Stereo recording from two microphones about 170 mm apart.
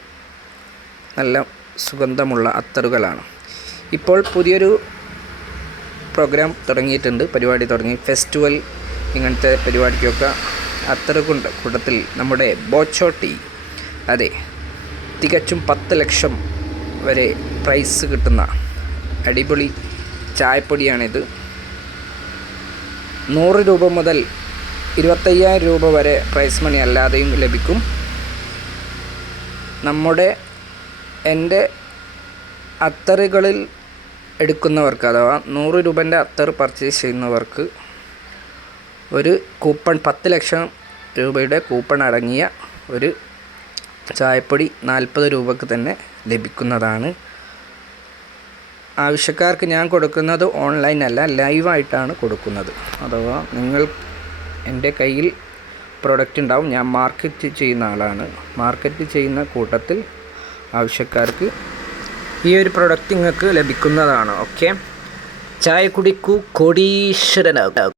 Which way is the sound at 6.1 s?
20° right (ahead or behind).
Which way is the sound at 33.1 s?
15° right (ahead or behind).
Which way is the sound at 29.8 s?
15° right (ahead or behind).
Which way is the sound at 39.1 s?
15° right (ahead or behind).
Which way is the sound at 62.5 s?
20° right (ahead or behind).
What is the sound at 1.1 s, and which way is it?
Speech, 20° right (ahead or behind).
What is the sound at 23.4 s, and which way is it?
Speech, 15° right (ahead or behind).